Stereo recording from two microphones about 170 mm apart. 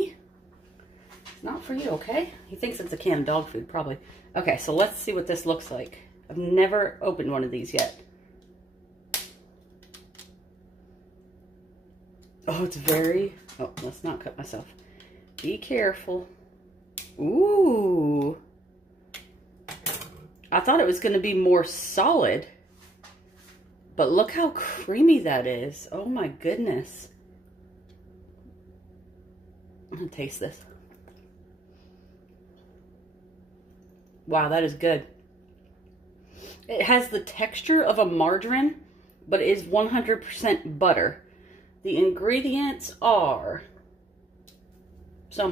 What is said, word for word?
It's not for you, okay? He thinks it's a can of dog food, probably. Okay, so let's see what this looks like. I've never opened one of these yet. Oh, it's very... Oh, let's not cut myself. Be careful. Ooh. I thought it was going to be more solid. But look how creamy that is. Oh my goodness. I'm going to taste this. Wow, that is good. It has the texture of a margarine, but it is one hundred percent butter. The ingredients are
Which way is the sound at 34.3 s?
50° left (ahead or behind).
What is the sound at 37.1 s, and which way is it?
Speech, 45° left (ahead or behind).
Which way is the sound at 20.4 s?
55° left (ahead or behind).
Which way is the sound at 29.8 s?
50° left (ahead or behind).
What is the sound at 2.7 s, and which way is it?
Speech, 40° left (ahead or behind).